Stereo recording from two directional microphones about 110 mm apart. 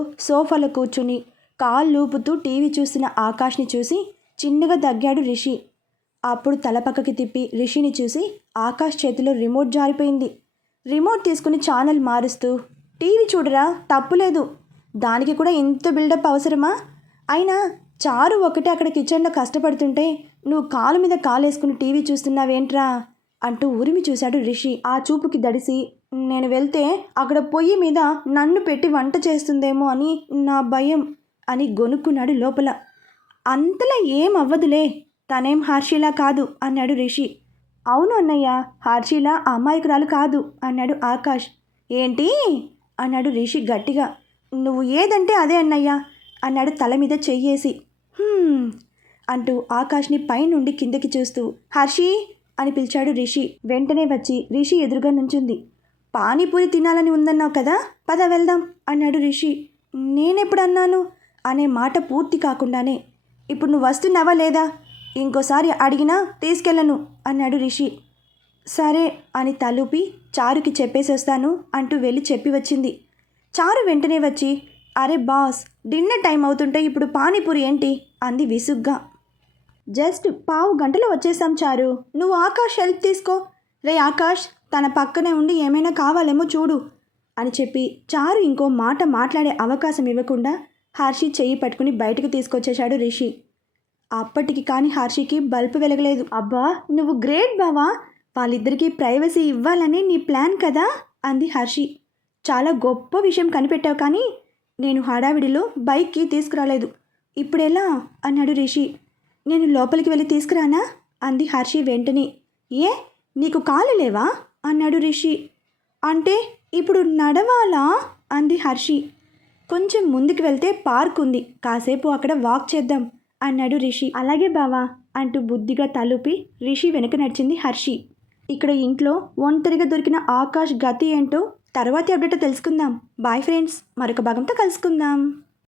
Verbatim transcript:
సోఫాలో కూర్చుని కాళ్ళూపుతూ టీవీ చూసిన ఆకాష్ని చూసి చిన్నగా దగ్గాడు రిషి. అప్పుడు తల పక్కకి తిప్పి రిషిని చూసి ఆకాష్ చేతిలో రిమోట్ జారిపోయింది. రిమోట్ తీసుకుని ఛానల్ మారుస్తూ, టీవీ చూడరా, తప్పులేదు, దానికి కూడా ఇంత బిల్డప్ అవసరమా? అయినా చారు ఒకటే అక్కడ కిచెన్లో కష్టపడుతుంటే నువ్వు కాలు మీద కాలేసుకుని టీవీ చూస్తున్నావేంట్రా అంటూ ఉరిమి చూశాడు రిషి. ఆ చూపుకి దడిసి, నేను వెళ్తే అక్కడ పొయ్యి మీద నన్ను పెట్టి వంట చేస్తుందేమో అని నా భయం అని గొనుక్కున్నాడు లోపల. అంతలా ఏం అవ్వదులే, తనేం హర్షిలా కాదు అన్నాడు రిషి. అవును అన్నయ్య, హర్షిలా అమాయకురాలు కాదు అన్నాడు ఆకాష్. ఏంటి అన్నాడు రిషి గట్టిగా. నువ్వు ఏదంటే అదే అన్నయ్య అన్నాడు తల మీద చెయ్యేసి. అంటూ ఆకాష్ని పైనుండి కిందకి చూస్తూ హర్షి అని పిలిచాడు రిషి. వెంటనే వచ్చి రిషి ఎదురుగా నుంచుంది. పానీపూరి తినాలని ఉందన్నావు కదా, పద వెళ్దాం అన్నాడు రిషి. నేనెప్పుడు అన్నాను అనే మాట పూర్తి కాకుండానే, ఇప్పుడు నువ్వు వస్తున్నావా లేదా, ఇంకోసారి అడిగినా తీసుకెళ్ళను అన్నాడు రిషి. సరే అని తలూపి చారుకి చెప్పేసి వస్తాను అంటూ వెళ్ళి చెప్పి వచ్చింది. చారు వెంటనే వచ్చి, అరే బాస్, డిన్నర్ టైం అవుతుంటే ఇప్పుడు పానీపూరి ఏంటి అంది విసుగ్గా. జస్ట్ పావు గంటలో వచ్చేసాం చారు, నువ్వు ఆకాష్ హెల్ప్ తీసుకో. రే ఆకాష్, తన పక్కనే ఉండి ఏమైనా కావాలేమో చూడు అని చెప్పి చారు ఇంకో మాట మాట్లాడే అవకాశం ఇవ్వకుండా హర్షి చెయ్యి పట్టుకుని బయటకు తీసుకొచ్చేశాడు రిషి. అప్పటికి కానీ హర్షికి బల్బు వెలగలేదు. అబ్బా నువ్వు గ్రేట్ బావా, వాళ్ళిద్దరికీ ప్రైవసీ ఇవ్వాలని నీ ప్లాన్ కదా అంది హర్షి. చాలా గొప్ప విషయం కనిపెట్టావు, కానీ నేను హడావిడిలో బైక్కి తీసుకురాలేదు, ఇప్పుడెలా అన్నాడు రిషి. నేను లోపలికి వెళ్ళి తీసుకురానా అంది హర్షి వెంటనే. ఏ నీకు కాలు లేవా అన్నాడు రిషి. అంటే ఇప్పుడు నడవాలా అంది హర్షి. కొంచెం ముందుకు వెళ్తే పార్క్ ఉంది, కాసేపు అక్కడ వాక్ చేద్దాం అన్నాడు రిషి. అలాగే బావా అంటూ బుద్ధిగా తలూపి రిషి వెనక నడిచింది హర్షి. ఇక్కడ ఇంట్లో ఒంటరిగా దొరికిన ఆకాష్ గతి ఏంటో తర్వాతి అప్డేట్ తెలుసుకుందాం. బాయ్ ఫ్రెండ్స్, మరొక భాగంతో కలుసుకుందాం.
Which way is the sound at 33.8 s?
20° left (ahead or behind).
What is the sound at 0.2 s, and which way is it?
A woman's voice, 20° left (ahead or behind).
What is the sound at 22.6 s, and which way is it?
A woman's voice, 25° left (ahead or behind).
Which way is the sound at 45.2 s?
25° left (ahead or behind).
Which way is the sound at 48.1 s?
15° left (ahead or behind).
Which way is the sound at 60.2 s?
25° left (ahead or behind).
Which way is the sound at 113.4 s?
25° left (ahead or behind).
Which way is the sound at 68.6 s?
25° left (ahead or behind).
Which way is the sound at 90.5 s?
25° left (ahead or behind).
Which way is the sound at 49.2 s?
25° left (ahead or behind).